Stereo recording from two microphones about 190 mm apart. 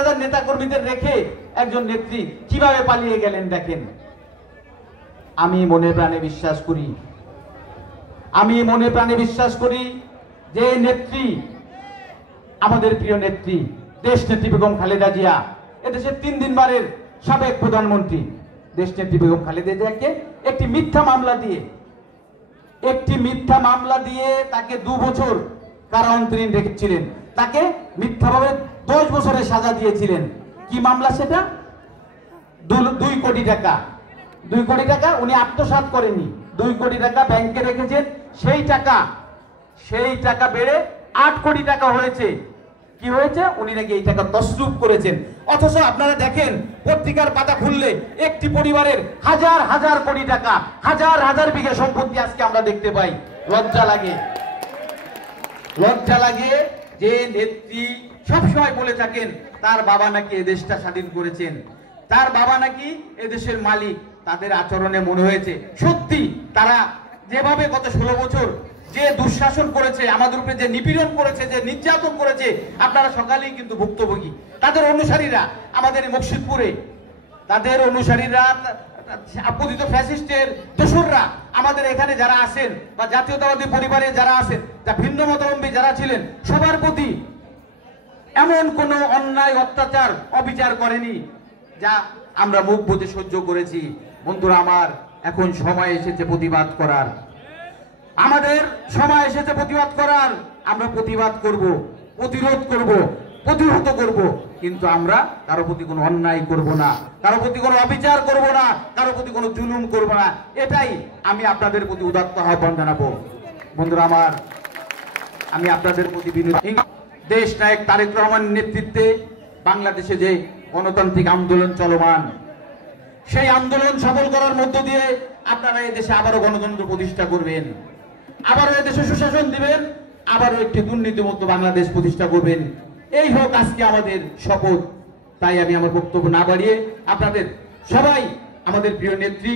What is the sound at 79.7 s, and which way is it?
Speech, 40° left (ahead or behind).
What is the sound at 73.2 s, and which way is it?
A man's voice, 50° left (ahead or behind).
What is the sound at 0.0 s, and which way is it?
A man's voice, 35° left (ahead or behind).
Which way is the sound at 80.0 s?
60° left (ahead or behind).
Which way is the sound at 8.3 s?
30° left (ahead or behind).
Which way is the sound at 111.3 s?
55° left (ahead or behind).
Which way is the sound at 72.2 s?
65° left (ahead or behind).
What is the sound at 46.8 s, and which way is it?
A man's voice, 45° right (ahead or behind).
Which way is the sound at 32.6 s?
35° left (ahead or behind).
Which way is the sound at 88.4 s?
60° left (ahead or behind).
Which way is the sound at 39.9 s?
15° left (ahead or behind).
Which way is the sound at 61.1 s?
45° left (ahead or behind).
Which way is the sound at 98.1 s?
60° left (ahead or behind).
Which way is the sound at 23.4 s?
30° left (ahead or behind).